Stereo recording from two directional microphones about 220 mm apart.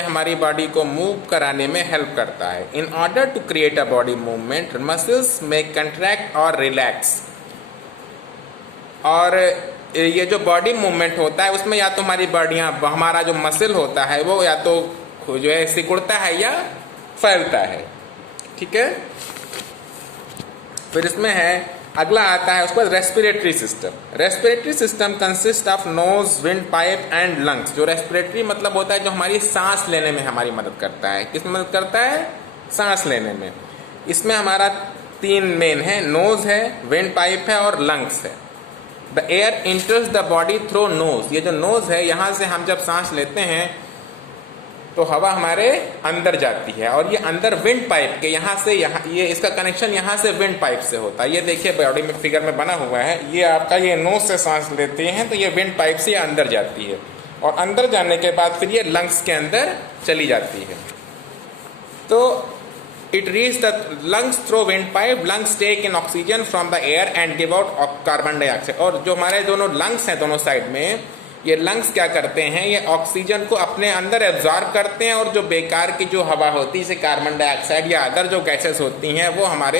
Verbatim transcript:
हमारी बॉडी को मूव कराने में हेल्प करता है। In order to create a body movement muscles में कंट्रैक्ट और रिलैक्स। और ये जो बॉडी मूवमेंट होता है उसमें या तो हमारी बॉडियाँ हमारा जो मसल होता है वो या तो जो है सिकुड़ता है या फैलता है, ठीक है। फिर इसमें है अगला आता है उसके बाद respiratory system. Respiratory system consist of nose, wind pipe and lungs. जो रेस्पिरेटरी मतलब होता है जो हमारी सांस लेने में हमारी मदद करता है। किसमें मदद करता है? सांस लेने में। इसमें हमारा तीन मेन है, नोज है, विंड पाइप है और लंग्स है। The air इंटर्स the body through nose. ये जो नोज है यहाँ से हम जब सांस लेते हैं तो हवा हमारे अंदर जाती है और ये अंदर विंड पाइप के यहाँ से यहाँ ये इसका कनेक्शन यहाँ से विंड पाइप से होता है। ये देखिए बॉडी में फिगर में बना हुआ है, ये आपका ये नोज से सांस लेते हैं तो ये विंड पाइप से अंदर जाती है और अंदर जाने के बाद फिर ये लंग्स के अंदर चली जाती है। तो it reach the lungs through wind pipe. Lungs take in oxygen from the air and give out carbon dioxide. और जो हमारे दोनों लंग्स हैं दोनों साइड में, ये लंग्स क्या करते हैं, ये ऑक्सीजन को अपने अंदर एब्जॉर्ब करते हैं और जो बेकार की जो हवा होती है जैसे कार्बन डाइऑक्साइड या अदर जो गैसेस होती हैं वो हमारे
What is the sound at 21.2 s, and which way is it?
Speech, 5° right (ahead or behind).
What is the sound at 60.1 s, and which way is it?
A man's voice, 5° right (ahead or behind).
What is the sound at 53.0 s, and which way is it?
A man's voice, centre (ahead or behind).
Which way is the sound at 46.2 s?
5° right (ahead or behind).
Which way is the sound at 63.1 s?
5° right (ahead or behind).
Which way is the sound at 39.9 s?
5° right (ahead or behind).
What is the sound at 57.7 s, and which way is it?
A man's voice, 35° left (ahead or behind).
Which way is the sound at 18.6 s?
5° right (ahead or behind).